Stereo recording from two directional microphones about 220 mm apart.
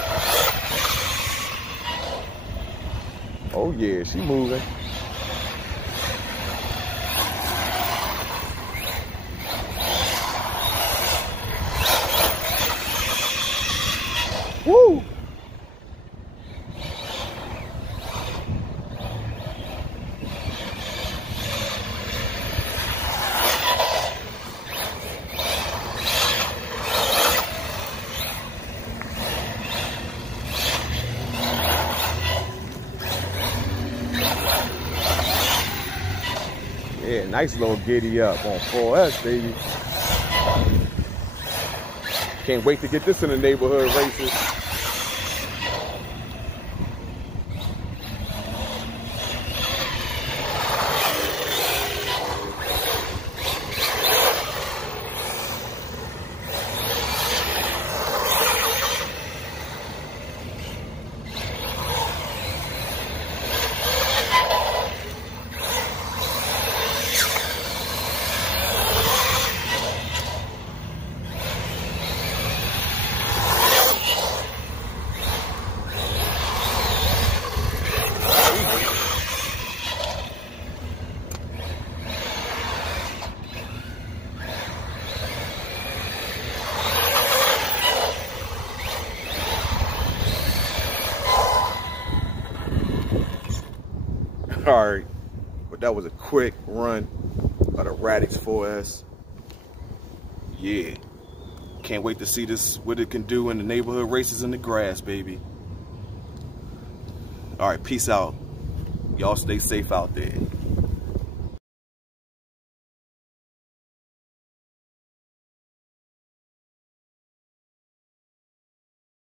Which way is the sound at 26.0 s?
Centre (ahead or behind).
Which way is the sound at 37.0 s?
Centre (ahead or behind).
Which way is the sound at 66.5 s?
5° right (ahead or behind).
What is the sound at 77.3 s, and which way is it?
Vehicle, centre (ahead or behind).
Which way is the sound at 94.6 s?
5° right (ahead or behind).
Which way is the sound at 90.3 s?
Centre (ahead or behind).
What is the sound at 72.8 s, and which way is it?
Vehicle, 10° left (ahead or behind).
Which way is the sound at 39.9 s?
10° left (ahead or behind).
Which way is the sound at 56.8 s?
Centre (ahead or behind).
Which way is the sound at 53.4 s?
Centre (ahead or behind).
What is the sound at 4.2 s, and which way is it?
Speech, 5° left (ahead or behind).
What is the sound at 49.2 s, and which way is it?
Train, 10° left (ahead or behind).